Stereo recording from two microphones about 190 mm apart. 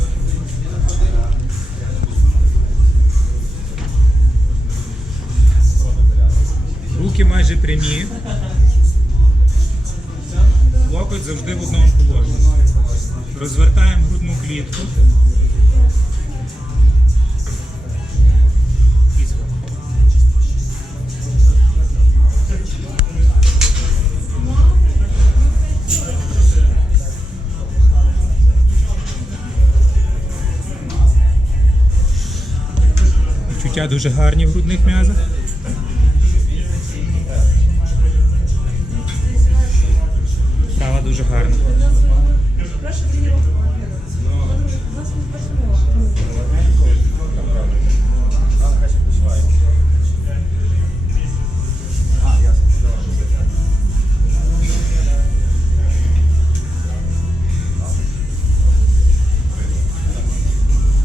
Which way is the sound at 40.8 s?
5° right (ahead or behind).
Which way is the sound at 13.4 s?
Centre (ahead or behind).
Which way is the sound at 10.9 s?
5° right (ahead or behind).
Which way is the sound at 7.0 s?
Centre (ahead or behind).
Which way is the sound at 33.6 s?
Centre (ahead or behind).